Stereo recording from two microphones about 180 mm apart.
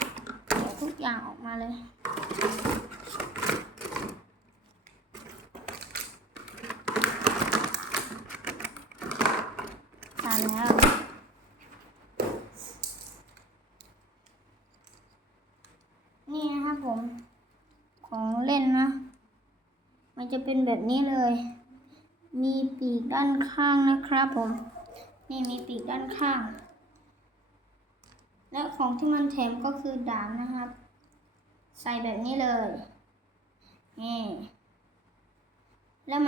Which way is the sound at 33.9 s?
35° right (ahead or behind).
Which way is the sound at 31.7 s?
35° right (ahead or behind).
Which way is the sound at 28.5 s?
50° right (ahead or behind).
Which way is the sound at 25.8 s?
40° right (ahead or behind).